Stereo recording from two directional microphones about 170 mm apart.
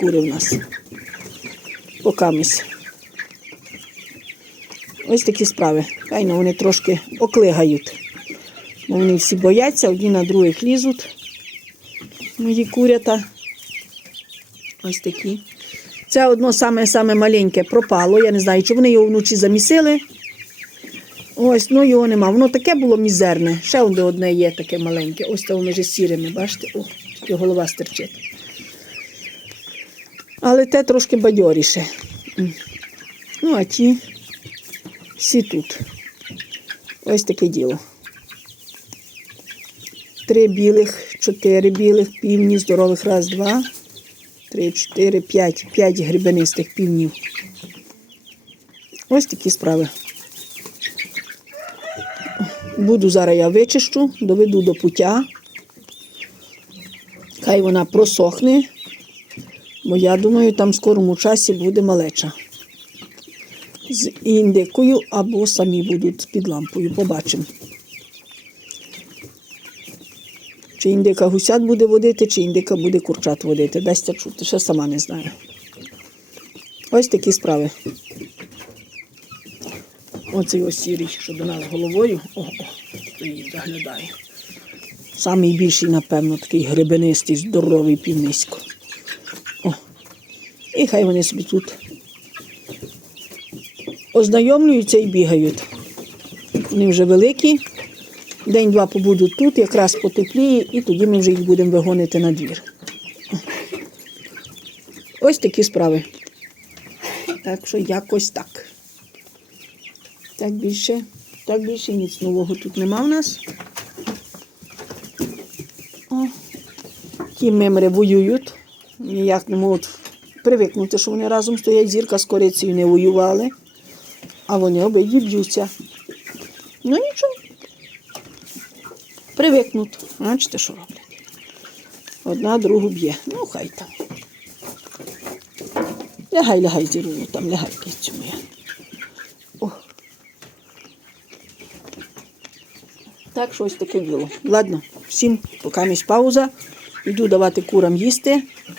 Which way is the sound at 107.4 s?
15° left (ahead or behind).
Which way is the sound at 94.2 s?
30° right (ahead or behind).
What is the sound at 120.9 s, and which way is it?
Speech, 25° right (ahead or behind).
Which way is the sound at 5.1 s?
15° right (ahead or behind).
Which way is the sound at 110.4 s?
25° left (ahead or behind).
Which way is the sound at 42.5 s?
20° right (ahead or behind).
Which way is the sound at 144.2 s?
20° right (ahead or behind).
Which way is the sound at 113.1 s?
15° right (ahead or behind).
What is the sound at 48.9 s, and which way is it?
Speech, 15° right (ahead or behind).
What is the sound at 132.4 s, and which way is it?
Speech, 15° right (ahead or behind).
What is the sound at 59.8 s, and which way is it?
Speech, 20° right (ahead or behind).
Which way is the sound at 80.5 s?
15° right (ahead or behind).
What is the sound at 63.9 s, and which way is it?
Speech, 20° right (ahead or behind).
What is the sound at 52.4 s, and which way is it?
Speech, 25° right (ahead or behind).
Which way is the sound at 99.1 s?
20° right (ahead or behind).